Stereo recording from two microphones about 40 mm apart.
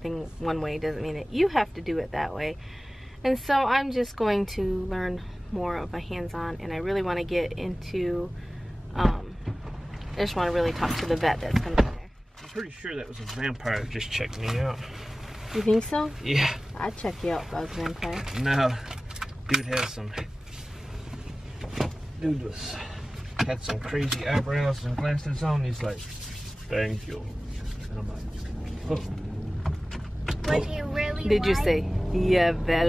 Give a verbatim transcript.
thing one way doesn't mean that you have to do it that way. And so I'm just going to learn more of a hands-on, and I really want to get into, um, I just want to really talk to the vet that's going to be there. I'm pretty sure that was a vampire that just checked me out. You think so? Yeah. I'd check you out if I was a vampire. No. Dude has some, dude was, had some crazy eyebrows and glasses on. He's like, thank you. And I'm like, oh. Was he really Did white? You say, yeah, Vel?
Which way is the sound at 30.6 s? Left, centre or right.
Centre.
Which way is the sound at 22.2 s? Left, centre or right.
Centre.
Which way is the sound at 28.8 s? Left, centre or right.
Centre.